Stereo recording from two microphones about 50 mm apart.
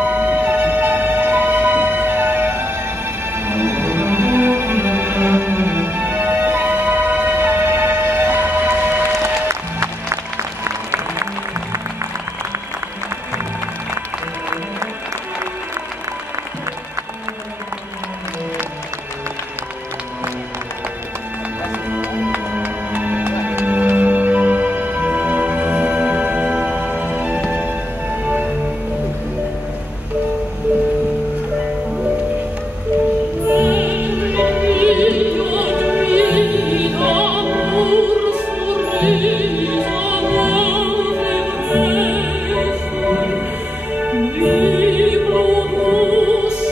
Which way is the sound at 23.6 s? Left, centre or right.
Right.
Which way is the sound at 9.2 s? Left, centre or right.
Right.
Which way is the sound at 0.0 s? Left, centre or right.
Right.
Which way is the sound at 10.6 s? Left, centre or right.
Right.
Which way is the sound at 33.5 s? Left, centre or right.
Right.